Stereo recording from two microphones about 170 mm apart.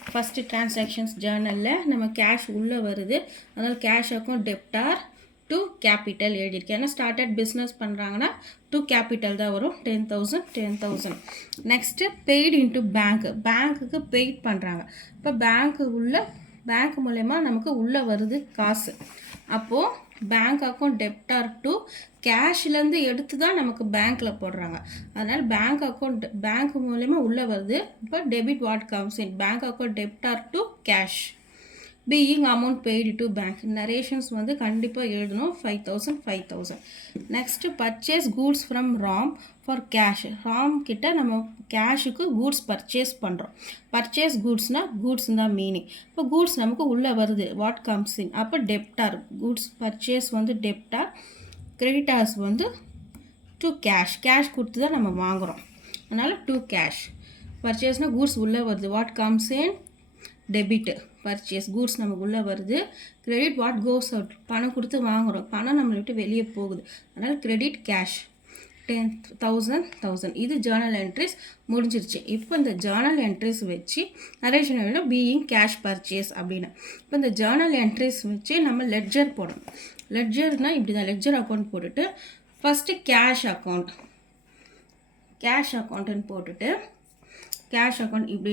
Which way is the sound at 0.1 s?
50° right (ahead or behind).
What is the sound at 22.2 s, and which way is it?
A woman's voice, 60° right (ahead or behind).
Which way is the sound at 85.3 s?
60° right (ahead or behind).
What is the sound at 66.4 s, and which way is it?
Speech, 55° right (ahead or behind).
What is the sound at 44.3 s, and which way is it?
Speech, 55° right (ahead or behind).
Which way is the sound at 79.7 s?
70° right (ahead or behind).